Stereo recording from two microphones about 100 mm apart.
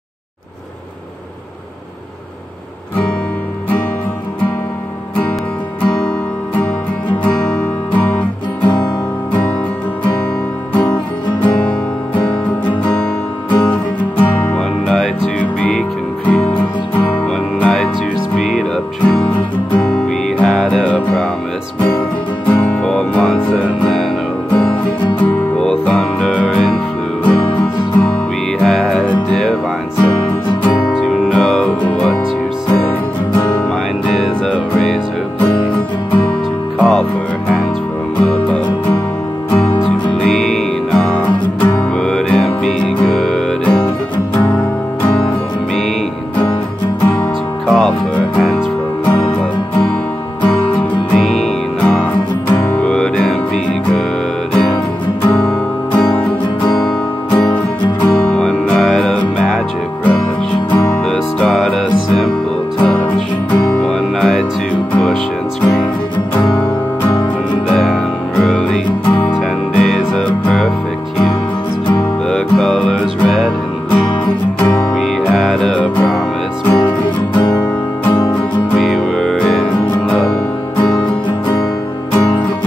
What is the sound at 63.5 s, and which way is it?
Music, 15° left (ahead or behind).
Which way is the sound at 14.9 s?
5° left (ahead or behind).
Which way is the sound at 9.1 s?
15° left (ahead or behind).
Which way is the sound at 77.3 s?
45° left (ahead or behind).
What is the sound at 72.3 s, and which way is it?
Music, 5° left (ahead or behind).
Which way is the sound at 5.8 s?
10° left (ahead or behind).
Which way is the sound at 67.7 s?
5° left (ahead or behind).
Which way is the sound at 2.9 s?
10° left (ahead or behind).